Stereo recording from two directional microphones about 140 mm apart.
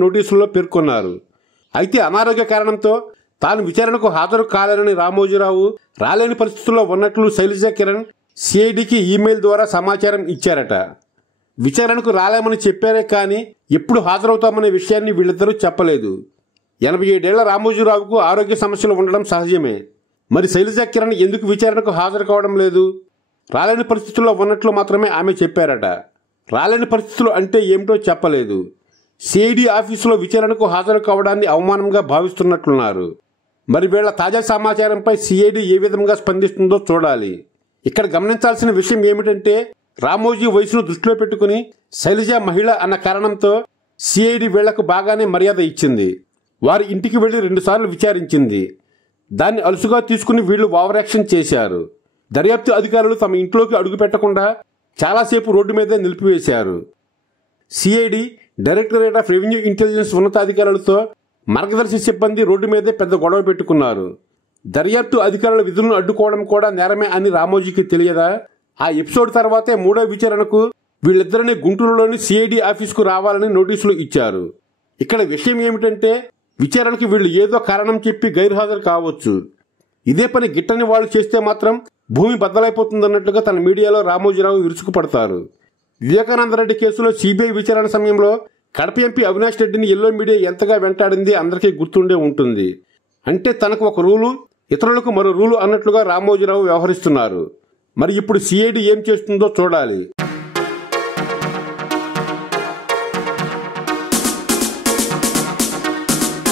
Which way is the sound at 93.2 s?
35° left (ahead or behind).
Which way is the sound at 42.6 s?
35° left (ahead or behind).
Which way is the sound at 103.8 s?
Centre (ahead or behind).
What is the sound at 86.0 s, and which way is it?
A man's voice, 30° left (ahead or behind).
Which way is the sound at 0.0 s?
40° left (ahead or behind).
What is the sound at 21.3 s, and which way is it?
A man's voice, 35° left (ahead or behind).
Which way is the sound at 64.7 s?
35° left (ahead or behind).